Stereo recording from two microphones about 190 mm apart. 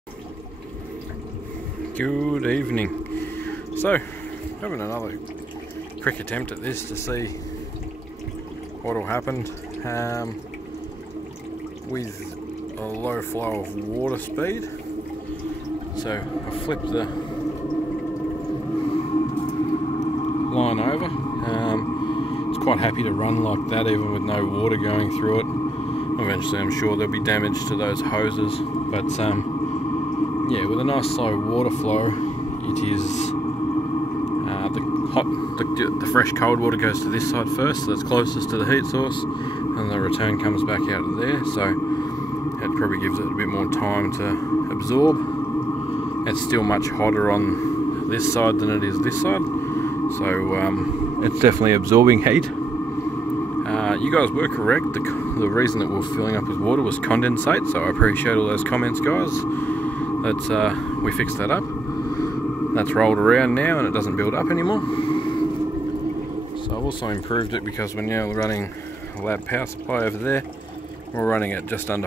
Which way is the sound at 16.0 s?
20° left (ahead or behind).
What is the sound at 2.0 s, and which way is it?
Speech, 5° left (ahead or behind).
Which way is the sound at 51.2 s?
15° right (ahead or behind).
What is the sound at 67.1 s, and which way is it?
Speech, 25° left (ahead or behind).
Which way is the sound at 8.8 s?
10° left (ahead or behind).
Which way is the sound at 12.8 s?
10° left (ahead or behind).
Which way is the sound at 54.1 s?
10° left (ahead or behind).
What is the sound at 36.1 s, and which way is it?
Speech, 15° left (ahead or behind).